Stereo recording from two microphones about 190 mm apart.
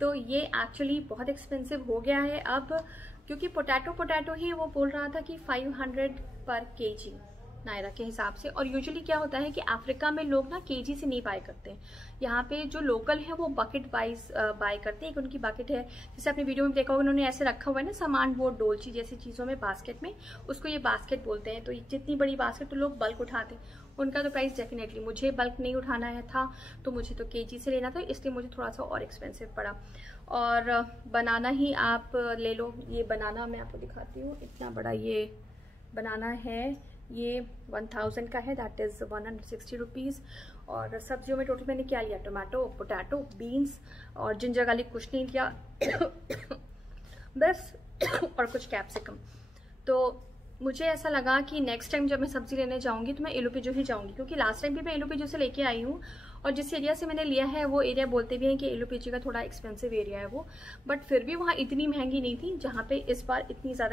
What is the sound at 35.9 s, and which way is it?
A woman's voice, 10° left (ahead or behind).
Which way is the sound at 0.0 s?
10° right (ahead or behind).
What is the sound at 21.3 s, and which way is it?
A woman's voice, 5° right (ahead or behind).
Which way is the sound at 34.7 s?
15° right (ahead or behind).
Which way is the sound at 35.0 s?
Centre (ahead or behind).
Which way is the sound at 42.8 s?
10° right (ahead or behind).